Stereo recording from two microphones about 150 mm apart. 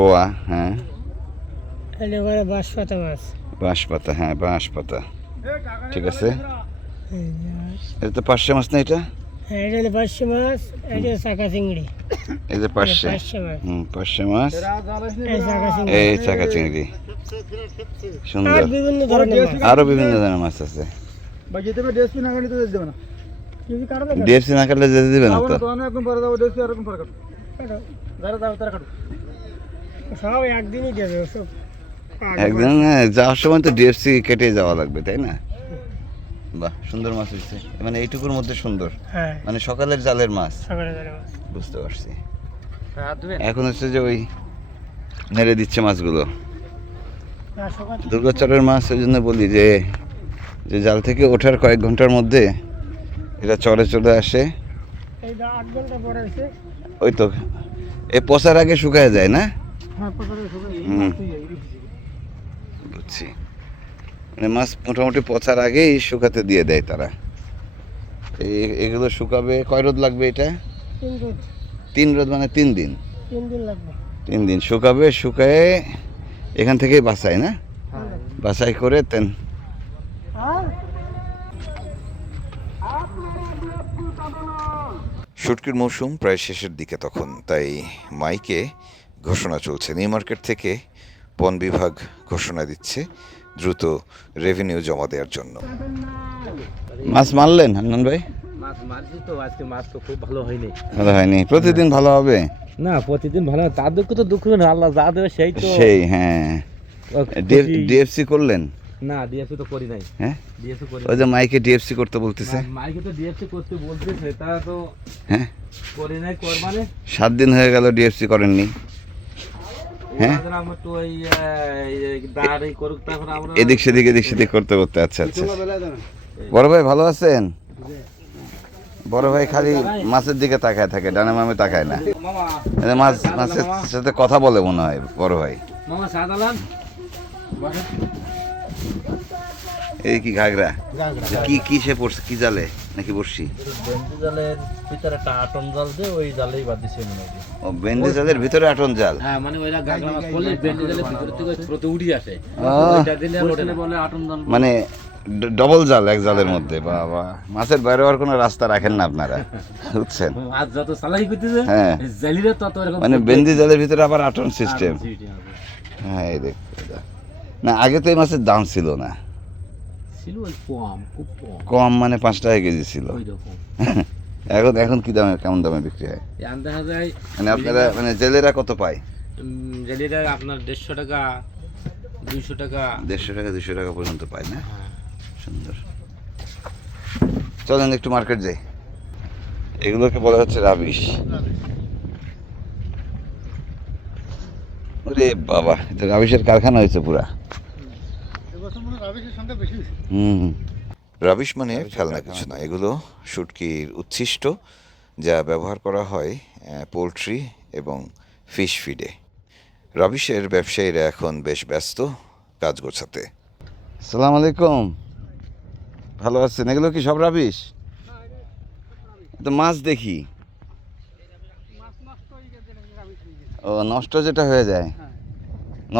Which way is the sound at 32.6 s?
10° left (ahead or behind).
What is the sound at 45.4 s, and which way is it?
Speech, 10° right (ahead or behind).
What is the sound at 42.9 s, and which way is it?
Speech, 25° left (ahead or behind).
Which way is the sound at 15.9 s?
Centre (ahead or behind).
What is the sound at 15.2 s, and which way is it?
Speech, 65° left (ahead or behind).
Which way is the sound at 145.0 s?
50° right (ahead or behind).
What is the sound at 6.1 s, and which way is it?
Speech, 10° right (ahead or behind).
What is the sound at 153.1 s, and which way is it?
A man's voice, 90° left.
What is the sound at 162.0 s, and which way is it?
Speech, 35° left (ahead or behind).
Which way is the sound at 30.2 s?
90° left.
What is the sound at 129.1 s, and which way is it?
A man's voice, 15° right (ahead or behind).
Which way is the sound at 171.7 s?
Centre (ahead or behind).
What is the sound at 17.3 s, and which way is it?
Speech, 70° left (ahead or behind).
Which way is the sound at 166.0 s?
20° right (ahead or behind).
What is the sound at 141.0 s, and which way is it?
Speech, 40° left (ahead or behind).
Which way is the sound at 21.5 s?
20° right (ahead or behind).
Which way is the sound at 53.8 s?
5° right (ahead or behind).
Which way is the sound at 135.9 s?
70° left (ahead or behind).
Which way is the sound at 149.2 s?
80° left.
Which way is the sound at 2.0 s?
90° left.